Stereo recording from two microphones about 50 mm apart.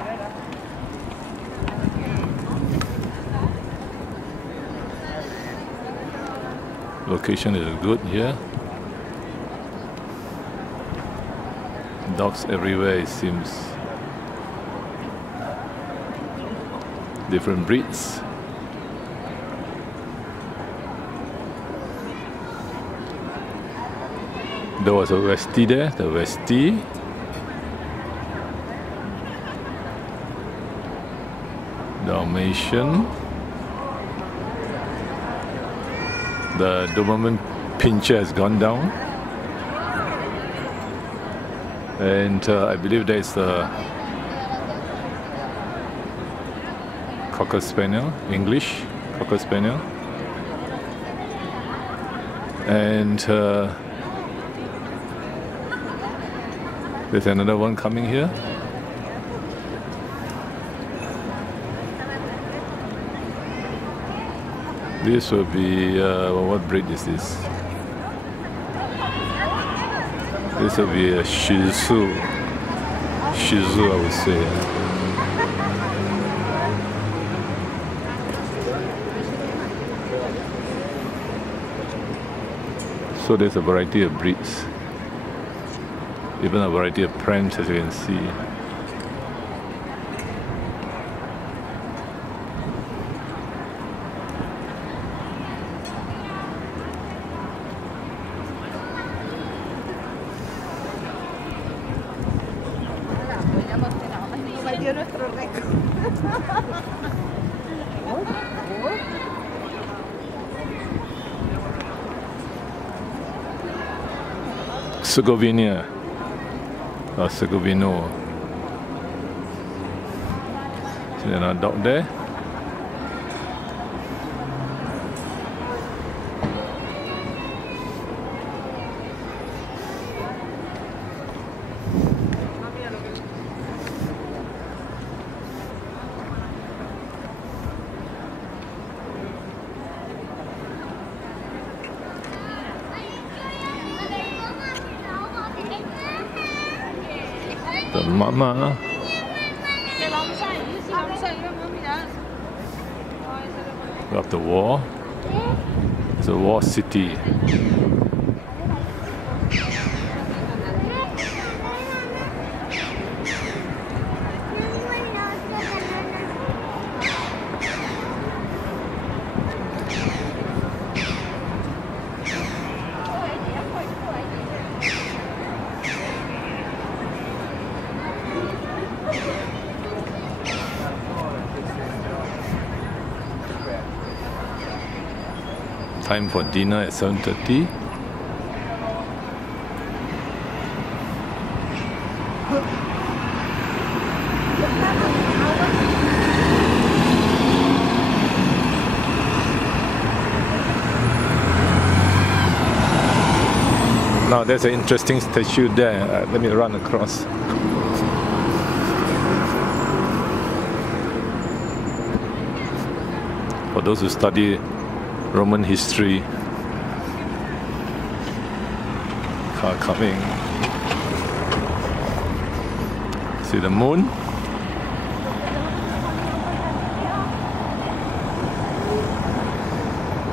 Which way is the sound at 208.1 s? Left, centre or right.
Right.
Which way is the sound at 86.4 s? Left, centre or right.
Centre.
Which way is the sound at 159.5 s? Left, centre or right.
Centre.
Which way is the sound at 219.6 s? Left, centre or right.
Centre.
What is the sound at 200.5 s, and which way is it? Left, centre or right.
Vehicle, right.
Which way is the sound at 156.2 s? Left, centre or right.
Centre.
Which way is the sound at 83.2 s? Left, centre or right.
Right.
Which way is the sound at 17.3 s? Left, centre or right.
Centre.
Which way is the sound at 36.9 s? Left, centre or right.
Right.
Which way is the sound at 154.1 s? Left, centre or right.
Centre.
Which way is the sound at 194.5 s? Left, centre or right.
Right.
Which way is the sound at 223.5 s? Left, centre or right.
Centre.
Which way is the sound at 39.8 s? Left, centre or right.
Right.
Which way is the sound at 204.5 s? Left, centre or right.
Centre.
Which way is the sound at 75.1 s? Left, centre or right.
Right.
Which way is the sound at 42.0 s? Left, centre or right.
Right.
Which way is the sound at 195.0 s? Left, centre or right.
Right.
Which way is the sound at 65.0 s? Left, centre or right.
Centre.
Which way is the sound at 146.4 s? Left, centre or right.
Centre.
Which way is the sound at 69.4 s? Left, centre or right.
Right.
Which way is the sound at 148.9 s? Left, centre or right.
Centre.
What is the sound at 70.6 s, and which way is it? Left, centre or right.
Speech, right.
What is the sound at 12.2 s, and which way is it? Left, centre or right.
Speech, centre.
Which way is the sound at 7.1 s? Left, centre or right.
Centre.